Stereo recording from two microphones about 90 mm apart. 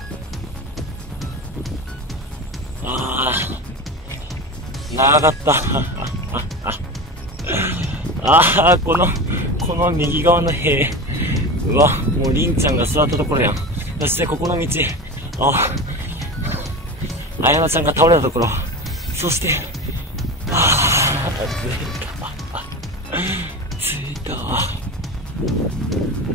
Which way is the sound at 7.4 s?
25° right (ahead or behind).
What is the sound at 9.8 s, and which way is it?
Speech, 30° right (ahead or behind).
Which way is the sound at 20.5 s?
30° right (ahead or behind).